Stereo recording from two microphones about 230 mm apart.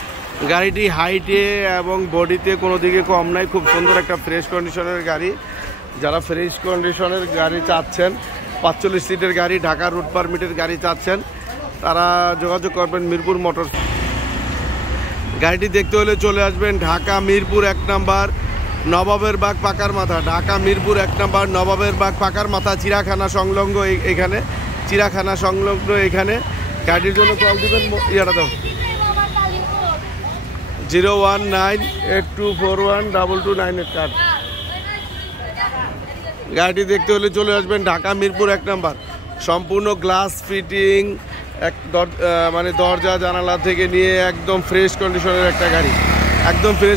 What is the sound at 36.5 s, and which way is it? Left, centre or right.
Speech, centre.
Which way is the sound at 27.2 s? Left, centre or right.
Right.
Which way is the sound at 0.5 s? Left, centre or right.
Centre.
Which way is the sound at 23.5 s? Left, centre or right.
Centre.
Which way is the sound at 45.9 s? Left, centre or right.
Left.